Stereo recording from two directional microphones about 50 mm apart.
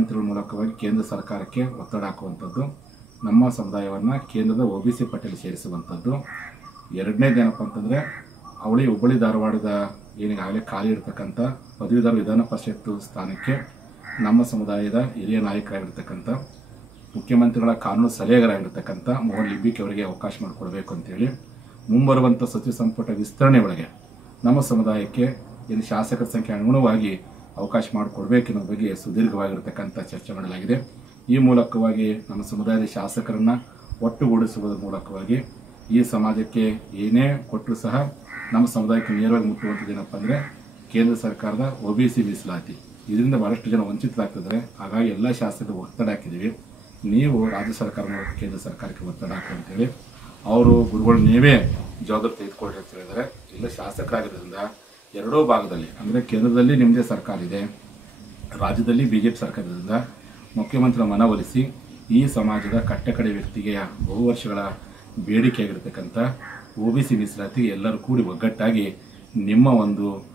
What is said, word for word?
ಮೂಲಕವಾಗಿ ಕೇಂದ್ರ ಸರ್ಕಾರಕ್ಕೆ ಒತ್ತಡ ಹಾಕುವಂಥದ್ದು, ನಮ್ಮ ಸಮುದಾಯವನ್ನು ಕೇಂದ್ರದ ಒ ಬಿ ಸಿ ಪಟ್ಟಿಯಲ್ಲಿ ಸೇರಿಸುವಂಥದ್ದು. ಎರಡನೇದೇನಪ್ಪ ಅಂತಂದರೆ ಅವಳಿ ಹುಬ್ಬಳ್ಳಿ ಧಾರವಾಡದ ಏನಿಗಾಗಲೇ ಖಾಲಿ ಇರತಕ್ಕಂಥ ಪದವೀಧರ ವಿಧಾನ ಪರಿಷತ್ತು ಸ್ಥಾನಕ್ಕೆ ನಮ್ಮ ಸಮುದಾಯದ ಹಿರಿಯ ನಾಯಕರಾಗಿರ್ತಕ್ಕಂಥ ಮುಖ್ಯಮಂತ್ರಿಗಳ ಕಾನೂನು ಸಲಹೆಗಾರಾಗಿರ್ತಕ್ಕಂಥ ಮೋಹನ್ ಲಿಂಬಿಕ್ ಅವರಿಗೆ ಅವಕಾಶ ಮಾಡಿಕೊಡ್ಬೇಕು ಅಂತೇಳಿ ಮುಂಬರುವಂಥ ಸಚಿವ ಸಂಪುಟ ವಿಸ್ತರಣೆ ಒಳಗೆ ನಮ್ಮ ಸಮುದಾಯಕ್ಕೆ ಏನು ಶಾಸಕರ ಸಂಖ್ಯೆ ಅನುಗುಣವಾಗಿ ಅವಕಾಶ ಮಾಡಿಕೊಡ್ಬೇಕೆನ್ನೋ ಬಗ್ಗೆ ಸುದೀರ್ಘವಾಗಿರ್ತಕ್ಕಂಥ ಚರ್ಚೆ ಮಾಡಲಾಗಿದೆ. ಈ ಮೂಲಕವಾಗಿ ನಮ್ಮ ಸಮುದಾಯದ ಶಾಸಕರನ್ನು ಒಟ್ಟುಗೂಡಿಸುವುದರ ಮೂಲಕವಾಗಿ ಈ ಸಮಾಜಕ್ಕೆ ಏನೇ ಕೊಟ್ಟರೂ ಸಹ ನಮ್ಮ ಸಮುದಾಯಕ್ಕೆ ನೇರವಾಗಿ ಮುಟ್ಟುವಂಥದ್ದು ಏನಪ್ಪ ಅಂದರೆ ಕೇಂದ್ರ ಸರ್ಕಾರದ ಒ ಬಿ ಸಿ ಮೀಸಲಾತಿ. ಇದರಿಂದ ಬಹಳಷ್ಟು ಜನ ವಂಚಿತರಾಗ್ತಿದ್ದಾರೆ. ಹಾಗಾಗಿ ಎಲ್ಲ ಶಾಸಕರು ಒತ್ತಡ ಹಾಕಿದ್ದೀವಿ, ನೀವು ರಾಜ್ಯ ಸರ್ಕಾರ ಮೂಲಕ ಕೇಂದ್ರ ಸರ್ಕಾರಕ್ಕೆ ಒತ್ತಡ ಹಾಕಿ ಅಂತೇಳಿ ಅವರು ಗುರುಗಳು ನೀವೇ ಜವಾಬ್ದಾರಿ ತೆಗೆದುಕೊಳ್ಳಿ ಅಂತ ಹೇಳಿದರೆ, ಇಲ್ಲ ಶಾಸಕರಾಗಿರೋದ್ರಿಂದ ಎರಡೂ ಭಾಗದಲ್ಲಿ ಅಂದರೆ ಕೇಂದ್ರದಲ್ಲಿ ನಿಮ್ಮದೇ ಸರ್ಕಾರ ಇದೆ, ರಾಜ್ಯದಲ್ಲಿ ಬಿ ಜೆ ಪಿ ಸರ್ಕಾರ ಇರೋದ್ರಿಂದ ಮುಖ್ಯಮಂತ್ರಿ ಮನವೊಲಿಸಿ ಈ ಸಮಾಜದ ಕಟ್ಟಕಡೆ ವ್ಯಕ್ತಿಗೆ ಬಹು ವರ್ಷಗಳ ಬೇಡಿಕೆಯಾಗಿರ್ತಕ್ಕಂಥ ಒ ಬಿ ಸಿ ಮೀಸಲಾತಿ ಎಲ್ಲರೂ ಕೂಡಿ ಒಗ್ಗಟ್ಟಾಗಿ ನಿಮ್ಮ ಒಂದು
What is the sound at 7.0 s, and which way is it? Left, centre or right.
Speech, centre.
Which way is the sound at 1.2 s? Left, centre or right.
Centre.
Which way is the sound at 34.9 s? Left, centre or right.
Centre.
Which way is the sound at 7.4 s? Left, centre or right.
Centre.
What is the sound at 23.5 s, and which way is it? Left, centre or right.
Speech, centre.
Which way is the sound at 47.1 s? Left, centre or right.
Centre.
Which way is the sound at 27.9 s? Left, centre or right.
Centre.